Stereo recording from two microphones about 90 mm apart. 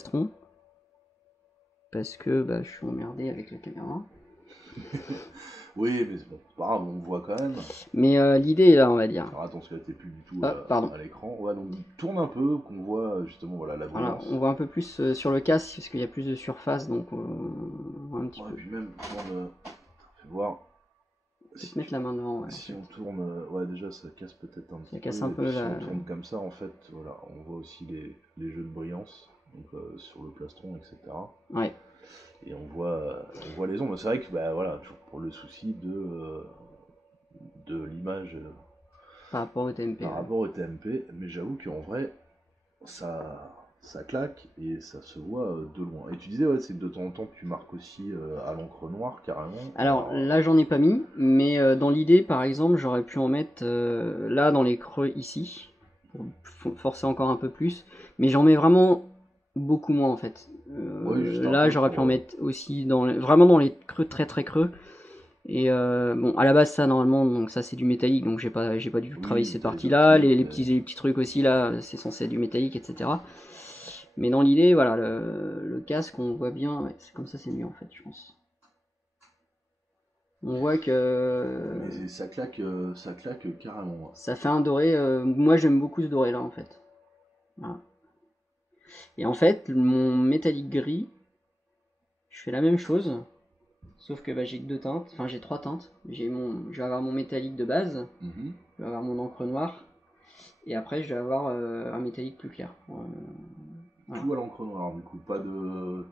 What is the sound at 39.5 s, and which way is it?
Speech, 40° left (ahead or behind).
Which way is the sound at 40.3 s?
40° right (ahead or behind).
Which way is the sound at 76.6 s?
25° left (ahead or behind).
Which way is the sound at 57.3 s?
35° left (ahead or behind).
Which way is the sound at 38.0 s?
45° right (ahead or behind).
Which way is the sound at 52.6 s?
15° left (ahead or behind).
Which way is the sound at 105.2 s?
40° right (ahead or behind).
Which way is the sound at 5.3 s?
35° right (ahead or behind).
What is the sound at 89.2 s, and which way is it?
Speech, 20° left (ahead or behind).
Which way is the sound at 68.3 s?
5° left (ahead or behind).